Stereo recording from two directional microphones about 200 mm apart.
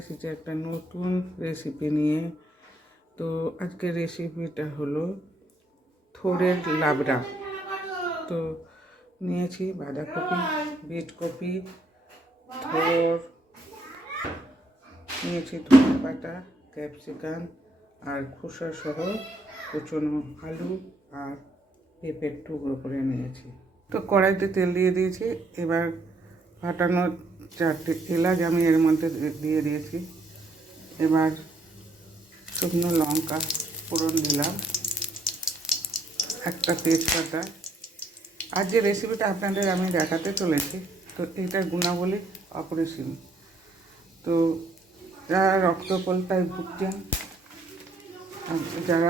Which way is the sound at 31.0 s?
10° right (ahead or behind).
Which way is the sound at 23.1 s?
10° left (ahead or behind).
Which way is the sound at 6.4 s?
Centre (ahead or behind).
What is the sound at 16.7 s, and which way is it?
Speech, 5° left (ahead or behind).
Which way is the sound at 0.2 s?
10° left (ahead or behind).